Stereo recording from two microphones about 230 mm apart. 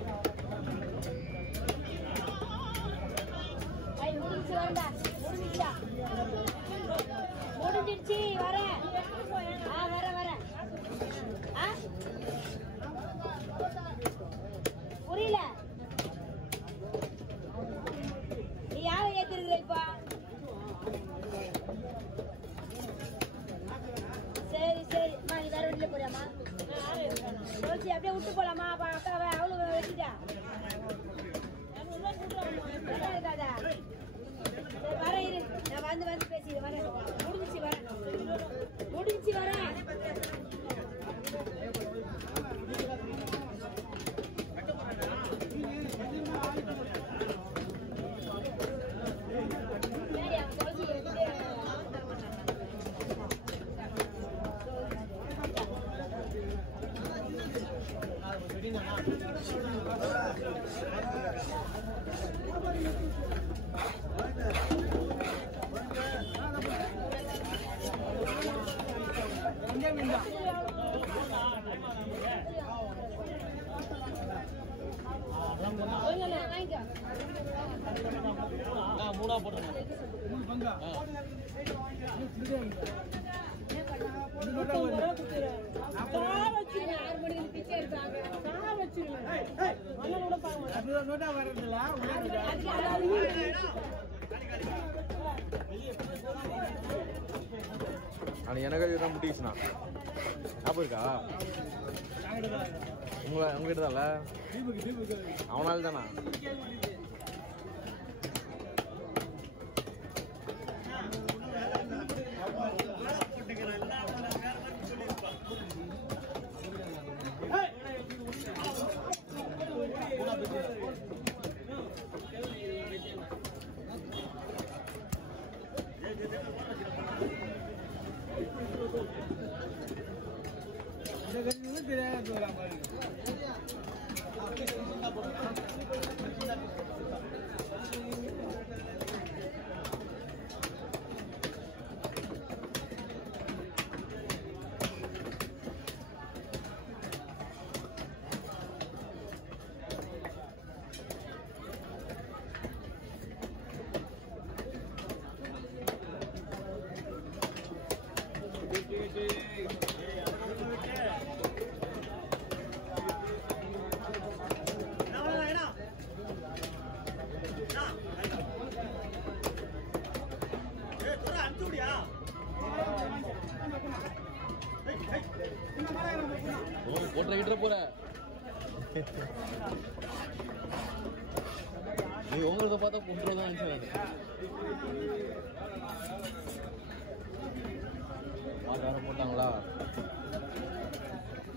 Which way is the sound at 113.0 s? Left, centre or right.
Right.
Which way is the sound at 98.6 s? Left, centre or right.
Centre.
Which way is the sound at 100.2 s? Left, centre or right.
Right.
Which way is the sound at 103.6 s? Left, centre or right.
Centre.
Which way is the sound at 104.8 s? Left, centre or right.
Right.